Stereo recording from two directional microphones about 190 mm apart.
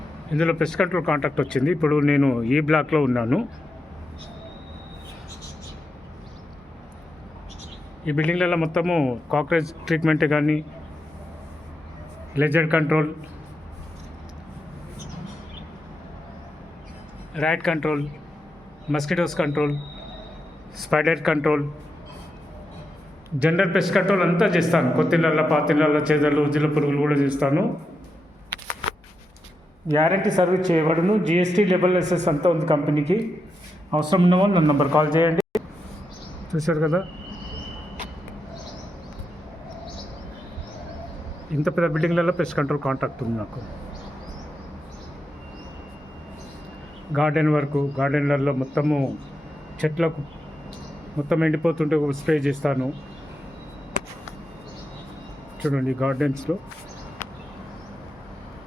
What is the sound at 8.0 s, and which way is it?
Speech, 5° left (ahead or behind).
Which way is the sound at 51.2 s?
5° right (ahead or behind).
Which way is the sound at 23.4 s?
5° right (ahead or behind).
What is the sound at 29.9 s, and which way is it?
Speech, 20° right (ahead or behind).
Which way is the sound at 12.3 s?
10° right (ahead or behind).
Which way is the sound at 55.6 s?
Centre (ahead or behind).